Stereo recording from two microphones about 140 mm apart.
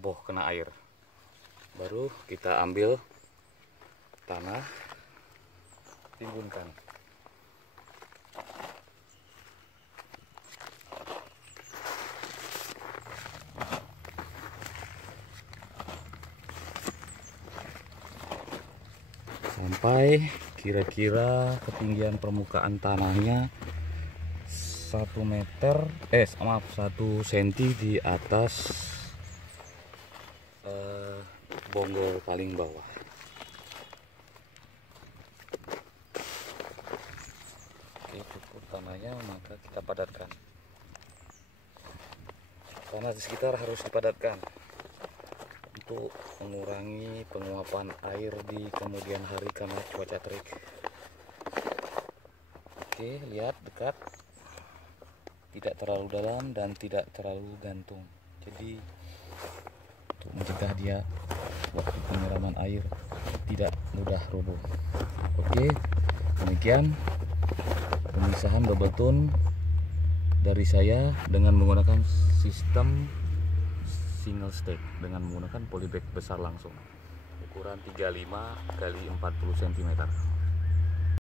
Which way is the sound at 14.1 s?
40° left (ahead or behind).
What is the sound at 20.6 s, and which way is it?
Speech, 75° right (ahead or behind).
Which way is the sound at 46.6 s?
80° right.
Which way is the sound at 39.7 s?
50° right (ahead or behind).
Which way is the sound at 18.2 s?
10° right (ahead or behind).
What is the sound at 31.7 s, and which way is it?
Speech, 90° right.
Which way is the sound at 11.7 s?
35° left (ahead or behind).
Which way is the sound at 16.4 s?
60° left (ahead or behind).